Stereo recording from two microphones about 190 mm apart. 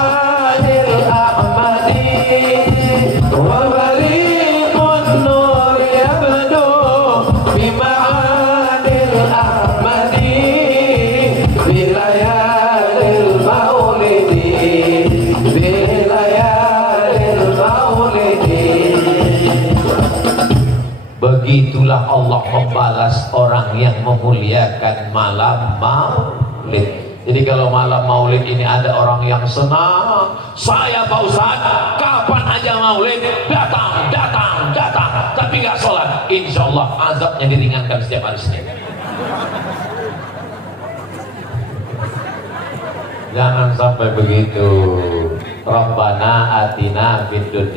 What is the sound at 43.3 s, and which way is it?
A man's voice, 30° left (ahead or behind).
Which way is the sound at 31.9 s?
30° left (ahead or behind).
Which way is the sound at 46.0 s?
30° left (ahead or behind).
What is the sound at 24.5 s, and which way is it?
A man's voice, 30° left (ahead or behind).